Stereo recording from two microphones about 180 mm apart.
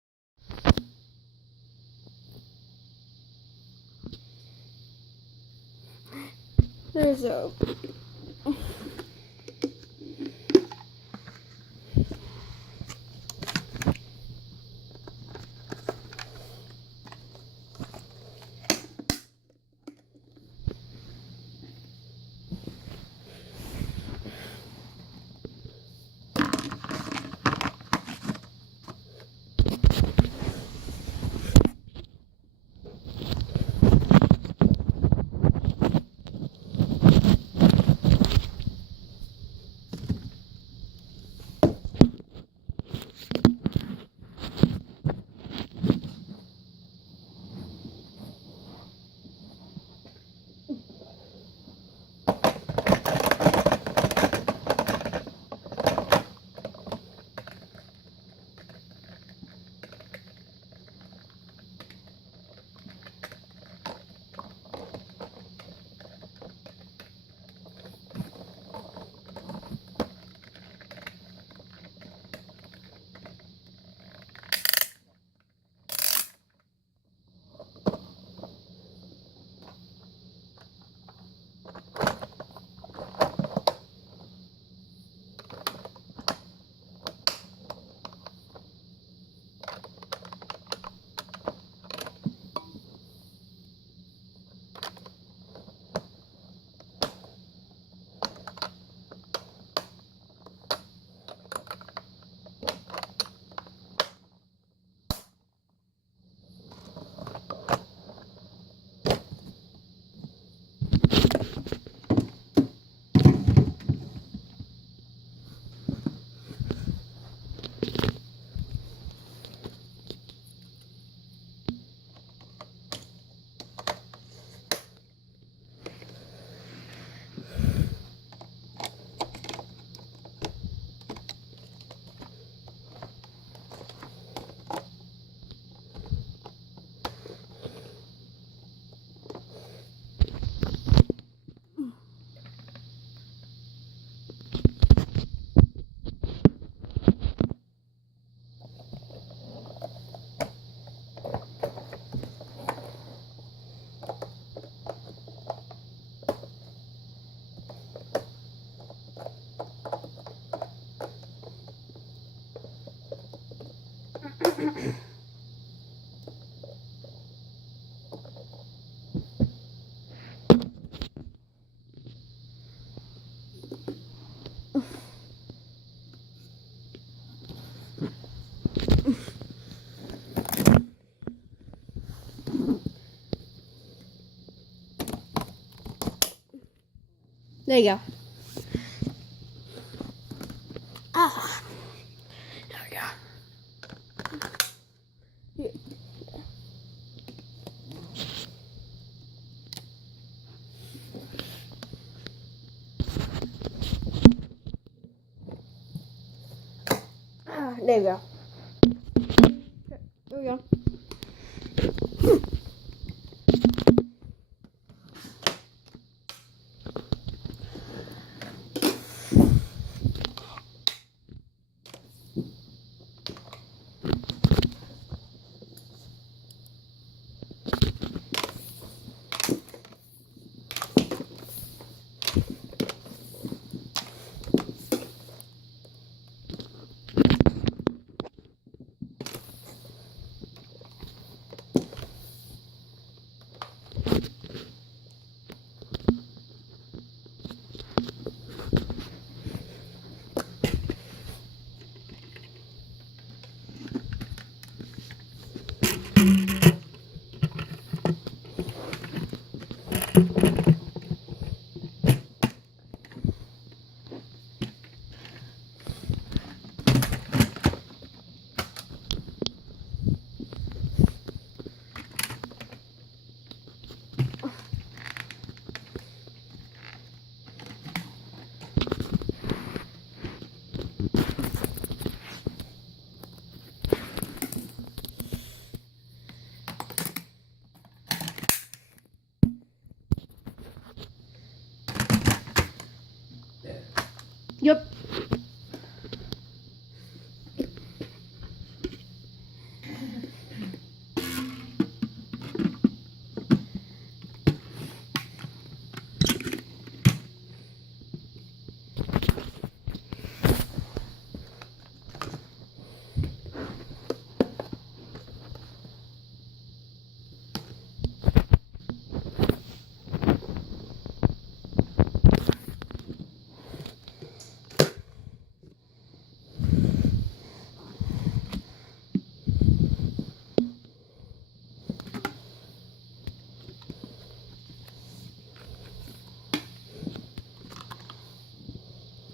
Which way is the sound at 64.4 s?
10° right (ahead or behind).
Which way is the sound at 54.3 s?
15° right (ahead or behind).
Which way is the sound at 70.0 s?
15° right (ahead or behind).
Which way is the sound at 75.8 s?
15° right (ahead or behind).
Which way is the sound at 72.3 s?
10° right (ahead or behind).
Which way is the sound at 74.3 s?
10° right (ahead or behind).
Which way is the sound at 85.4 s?
20° right (ahead or behind).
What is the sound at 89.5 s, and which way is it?
Typing, 25° right (ahead or behind).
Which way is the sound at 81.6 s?
20° right (ahead or behind).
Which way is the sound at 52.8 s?
15° right (ahead or behind).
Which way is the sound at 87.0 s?
20° right (ahead or behind).